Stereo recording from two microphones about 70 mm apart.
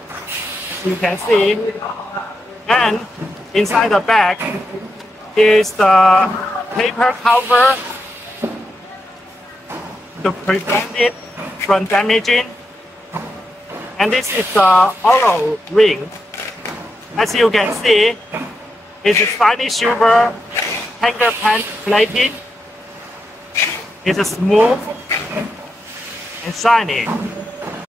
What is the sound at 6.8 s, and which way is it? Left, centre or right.
Speech, centre.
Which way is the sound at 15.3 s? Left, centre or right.
Centre.